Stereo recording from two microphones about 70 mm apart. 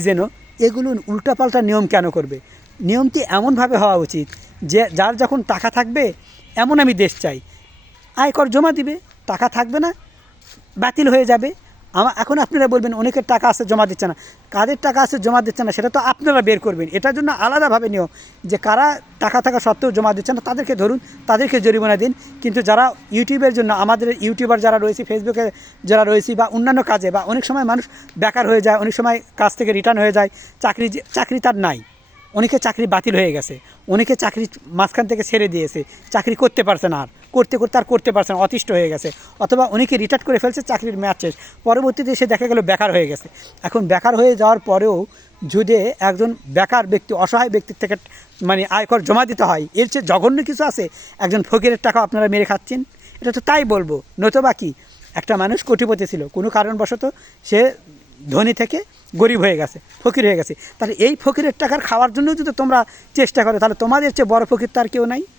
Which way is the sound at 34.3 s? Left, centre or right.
Right.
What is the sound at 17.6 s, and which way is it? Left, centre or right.
Speech, right.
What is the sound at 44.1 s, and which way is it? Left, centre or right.
Speech, right.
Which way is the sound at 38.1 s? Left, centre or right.
Right.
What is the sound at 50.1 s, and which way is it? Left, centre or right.
Speech, right.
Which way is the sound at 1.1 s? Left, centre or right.
Right.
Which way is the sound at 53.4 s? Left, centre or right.
Right.